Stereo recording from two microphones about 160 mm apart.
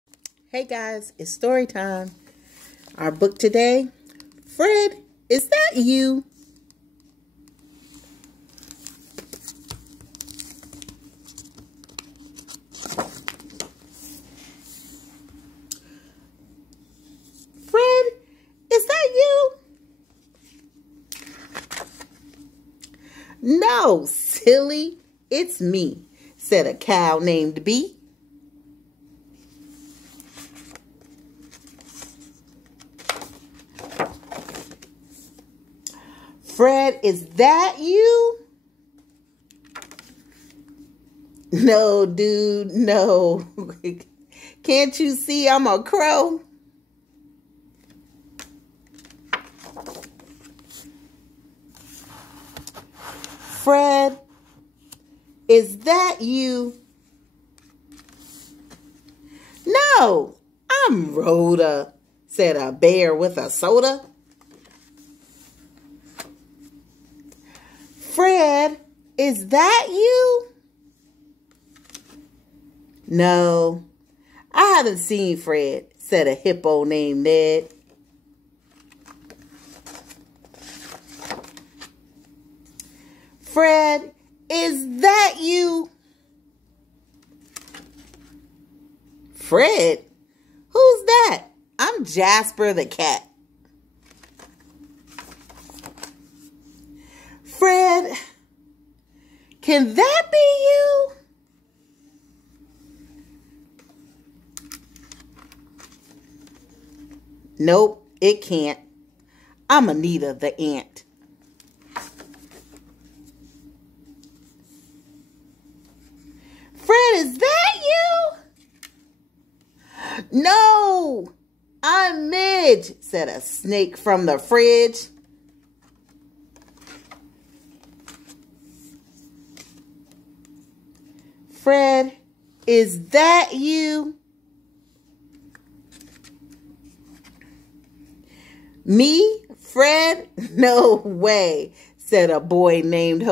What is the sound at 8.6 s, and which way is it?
Tearing, 10° right (ahead or behind).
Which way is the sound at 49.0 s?
5° right (ahead or behind).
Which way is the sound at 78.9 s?
5° right (ahead or behind).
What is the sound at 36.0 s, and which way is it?
Speech, 5° right (ahead or behind).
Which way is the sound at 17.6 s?
5° right (ahead or behind).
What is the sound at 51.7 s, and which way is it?
Squish, 20° right (ahead or behind).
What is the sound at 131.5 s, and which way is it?
A woman's voice, centre (ahead or behind).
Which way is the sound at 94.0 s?
Centre (ahead or behind).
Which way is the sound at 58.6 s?
5° right (ahead or behind).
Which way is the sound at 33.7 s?
5° right (ahead or behind).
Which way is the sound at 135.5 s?
Centre (ahead or behind).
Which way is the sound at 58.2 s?
25° right (ahead or behind).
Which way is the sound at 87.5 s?
Centre (ahead or behind).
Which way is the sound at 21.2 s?
5° right (ahead or behind).